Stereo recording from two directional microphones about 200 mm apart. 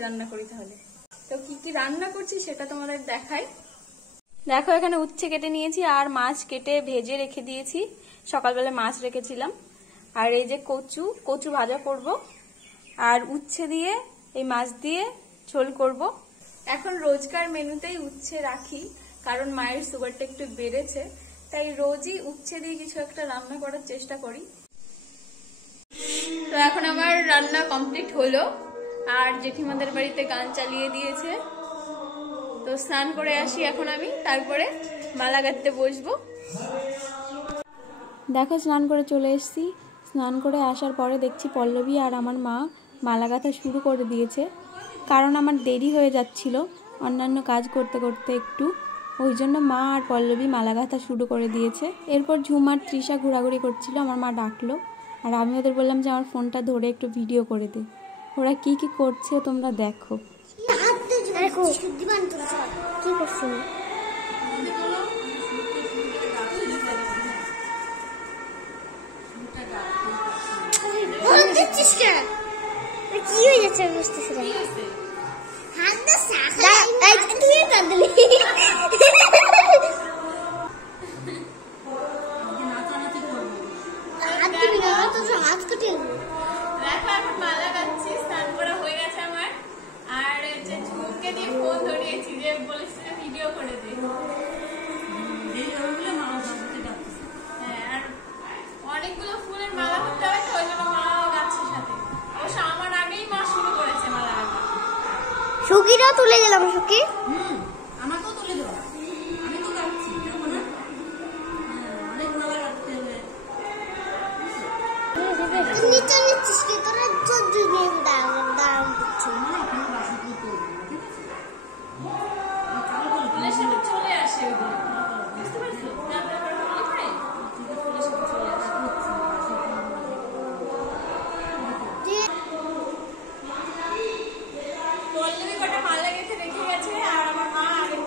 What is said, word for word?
রান্না করি তাহলে। তো কি কি রান্না করছি সেটা তোমাদের দেখাই। দেখো এখানে উচ্ছে কেটে নিয়েছি আর মাছ কেটে ভেজে রেখে দিয়েছি, সকালবেলা মাছ রেখেছিলাম। আর এই যে কচু কচু ভাজা করব, আর উচ্ছে দিয়ে এই মাছ দিয়ে ঝোল করব। এখন রোজকার মেনুতেই উচ্ছে রাখি, কারণ মায়ের সুগারটা একটু বেড়েছে, তাই রোজই উচ্ছে দিয়ে কিছু একটা রান্না করার চেষ্টা করি। তো এখন আমার রান্না কমপ্লিট হলো, আর জেঠিমাদের বাড়িতে গান চালিয়ে দিয়েছে। তো স্নান করে আসি এখন আমি, তারপরে মালা গাঁথতে বসবো। দেখো স্নান করে চলে এসেছি। স্নান করে আসার পরে দেখছি পল্লবী আর আমার মা মালা গাঁথা শুরু করে দিয়েছে, কারণ আমার দেরি হয়ে যাচ্ছিল অন্যান্য কাজ করতে করতে একটু, ওই জন্য মা আর পল্লবী মালা গাঁথা শুরু করে দিয়েছে। এরপর ঝুমার তৃষা ঘোরাঘুরি করছিল, আমার মা ডাকলো, আর আমি ওদের বললাম যে আমার ফোনটা ধরে একটু ভিডিও করে দে। ওরা কি কি করছে তোমরা দেখো। মালা গাচ্ছি, স্নান করা হয়ে গেছে আমার। আর ঝুমকে দিয়ে ফোন ধরিয়েছি, যে বলেছি ভিডিও করে দে। হ্যাঁ, আর অনেকগুলো ফুলের মালা করতে হবে, তো ওই জন্য মালাও গাছের সাথে। অবশ্য আমার আগেই মা শুরু করেছে মালা গাঁথা। সুকিরাও তুলে গেলাম, সুকি আমাকেও তুলে দেবো, আমি তো গাচ্ছি। নিচে নিচ্ছিস কি তোরা? চোদ্দ দিন দাঁড়ান দাঁড়ান দিচ্ছ না, এখানে বাসি করতে হবে, ঠিক আছে? ফুলের সাথে চলে আসে, বুঝতে পারছো? তারপরে আবার ফুল খাই, ফুলের সাথে চলে আসে। পল্লবী কটা মালা গেঁথে রেখে গেছে, আর আমার মা আগে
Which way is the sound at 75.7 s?
45° right (ahead or behind).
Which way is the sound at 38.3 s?
25° left (ahead or behind).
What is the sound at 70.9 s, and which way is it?
Music, 35° right (ahead or behind).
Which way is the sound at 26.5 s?
10° right (ahead or behind).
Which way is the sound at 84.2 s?
25° right (ahead or behind).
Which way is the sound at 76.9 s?
5° right (ahead or behind).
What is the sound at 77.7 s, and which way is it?
A child's voice, 30° right (ahead or behind).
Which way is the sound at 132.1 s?
45° right (ahead or behind).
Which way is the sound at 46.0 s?
25° left (ahead or behind).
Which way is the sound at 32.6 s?
10° right (ahead or behind).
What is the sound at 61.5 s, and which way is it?
A child's voice, 40° right (ahead or behind).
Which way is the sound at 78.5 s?
10° right (ahead or behind).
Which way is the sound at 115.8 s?
40° right (ahead or behind).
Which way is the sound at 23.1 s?
10° right (ahead or behind).